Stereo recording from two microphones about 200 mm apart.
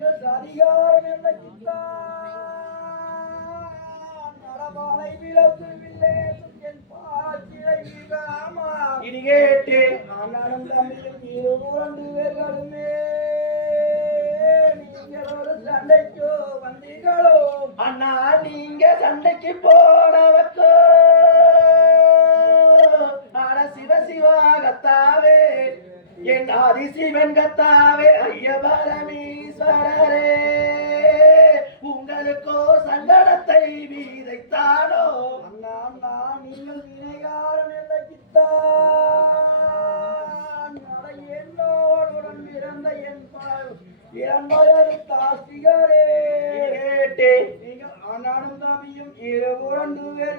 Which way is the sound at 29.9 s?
60° left (ahead or behind).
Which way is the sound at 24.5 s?
60° left (ahead or behind).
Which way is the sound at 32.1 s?
55° left (ahead or behind).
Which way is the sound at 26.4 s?
60° left (ahead or behind).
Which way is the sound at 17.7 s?
55° left (ahead or behind).